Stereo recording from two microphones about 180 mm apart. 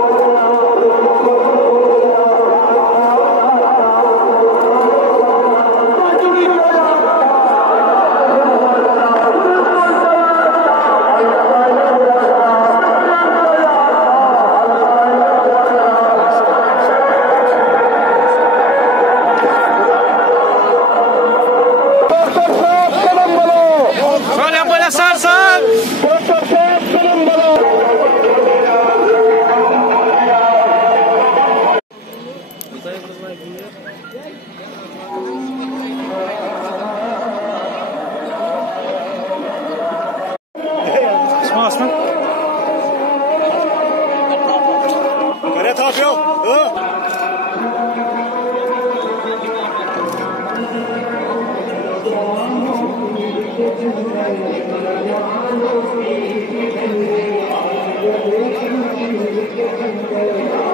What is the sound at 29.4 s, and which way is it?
Chant, 45° right (ahead or behind).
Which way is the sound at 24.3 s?
Centre (ahead or behind).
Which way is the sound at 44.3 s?
60° left (ahead or behind).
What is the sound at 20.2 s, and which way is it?
Music, 20° left (ahead or behind).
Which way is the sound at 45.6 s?
70° left (ahead or behind).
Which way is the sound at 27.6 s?
45° right (ahead or behind).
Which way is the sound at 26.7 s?
40° right (ahead or behind).